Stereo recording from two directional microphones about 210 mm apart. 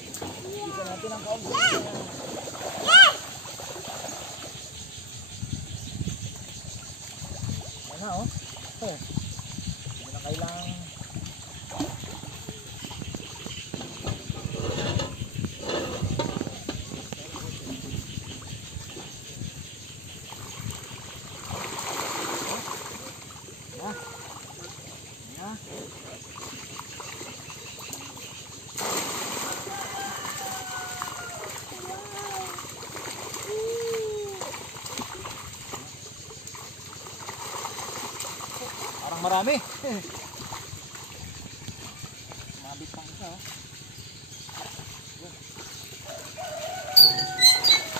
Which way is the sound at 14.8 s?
25° left (ahead or behind).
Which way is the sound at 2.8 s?
20° left (ahead or behind).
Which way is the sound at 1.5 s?
15° left (ahead or behind).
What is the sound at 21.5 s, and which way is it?
Stream, 5° left (ahead or behind).